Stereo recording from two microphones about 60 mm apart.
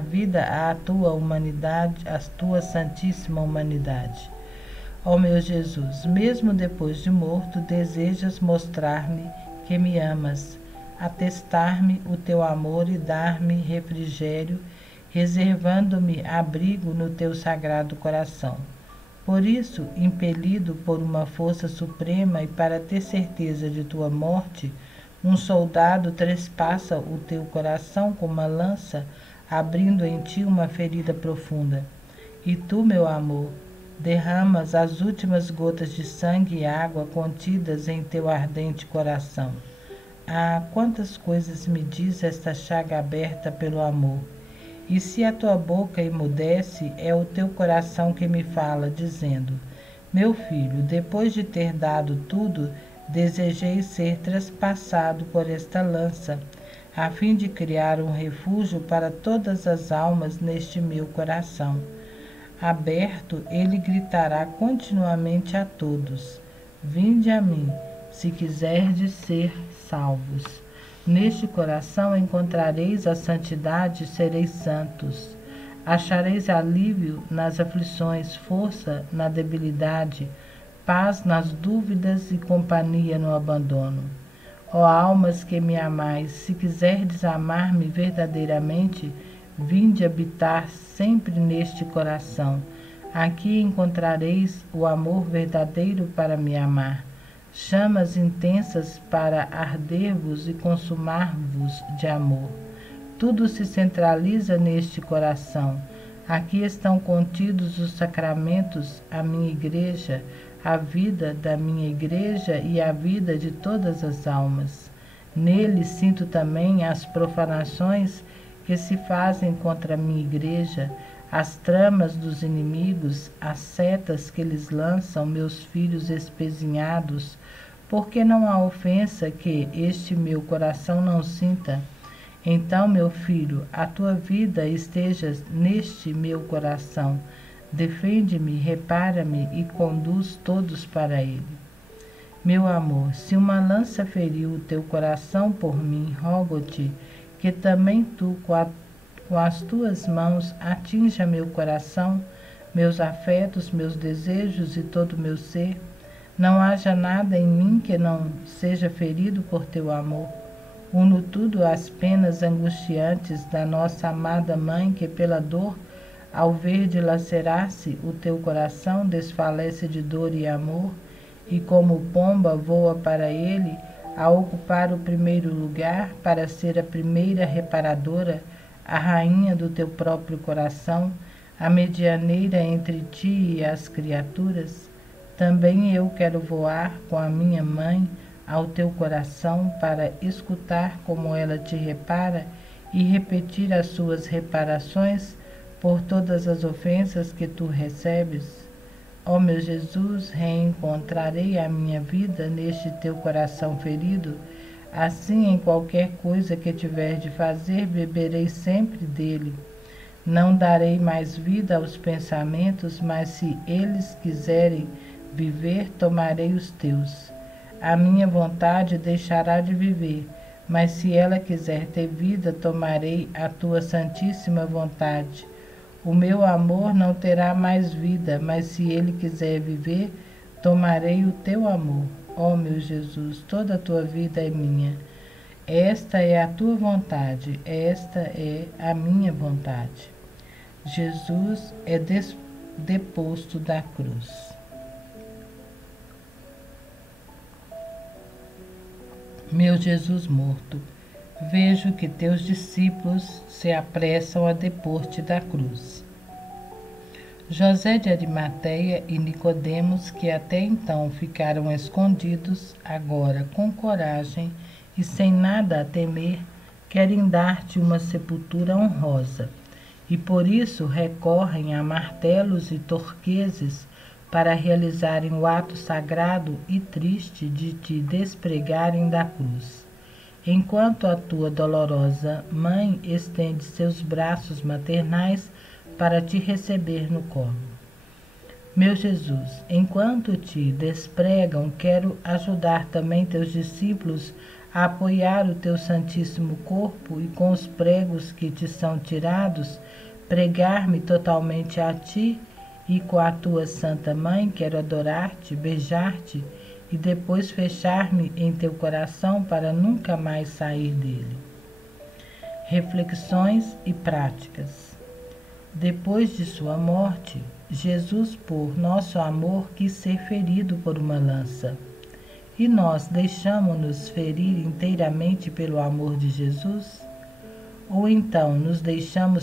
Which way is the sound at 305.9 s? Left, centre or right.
Centre.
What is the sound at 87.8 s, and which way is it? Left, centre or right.
A woman's voice, right.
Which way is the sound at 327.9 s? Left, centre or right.
Centre.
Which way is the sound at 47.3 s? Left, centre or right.
Centre.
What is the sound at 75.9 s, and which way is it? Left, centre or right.
A woman's voice, centre.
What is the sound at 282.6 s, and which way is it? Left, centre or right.
Speech, centre.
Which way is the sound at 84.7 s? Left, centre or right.
Centre.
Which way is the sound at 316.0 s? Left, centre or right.
Centre.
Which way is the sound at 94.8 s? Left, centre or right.
Centre.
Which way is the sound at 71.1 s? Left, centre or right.
Centre.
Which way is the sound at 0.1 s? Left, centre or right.
Centre.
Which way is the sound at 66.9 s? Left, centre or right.
Centre.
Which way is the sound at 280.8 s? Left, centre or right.
Centre.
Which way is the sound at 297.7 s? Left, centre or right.
Centre.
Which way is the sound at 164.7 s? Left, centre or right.
Centre.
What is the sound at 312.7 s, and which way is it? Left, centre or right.
Speech, centre.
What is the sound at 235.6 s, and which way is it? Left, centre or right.
Speech, centre.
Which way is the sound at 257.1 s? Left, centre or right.
Centre.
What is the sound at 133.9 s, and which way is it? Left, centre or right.
Speech, centre.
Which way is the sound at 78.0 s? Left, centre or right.
Centre.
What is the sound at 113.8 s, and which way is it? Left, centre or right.
Speech, centre.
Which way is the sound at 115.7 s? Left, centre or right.
Centre.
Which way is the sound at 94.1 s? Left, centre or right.
Centre.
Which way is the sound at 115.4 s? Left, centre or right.
Centre.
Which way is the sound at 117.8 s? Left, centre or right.
Centre.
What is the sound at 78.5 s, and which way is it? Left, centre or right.
Speech, centre.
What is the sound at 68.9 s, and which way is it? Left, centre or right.
Speech, right.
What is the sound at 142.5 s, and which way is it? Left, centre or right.
Speech, centre.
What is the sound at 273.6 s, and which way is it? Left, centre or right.
Speech, centre.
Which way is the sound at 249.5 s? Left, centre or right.
Centre.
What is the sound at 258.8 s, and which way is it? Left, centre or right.
Speech, centre.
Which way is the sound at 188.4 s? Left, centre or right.
Centre.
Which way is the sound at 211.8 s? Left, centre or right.
Centre.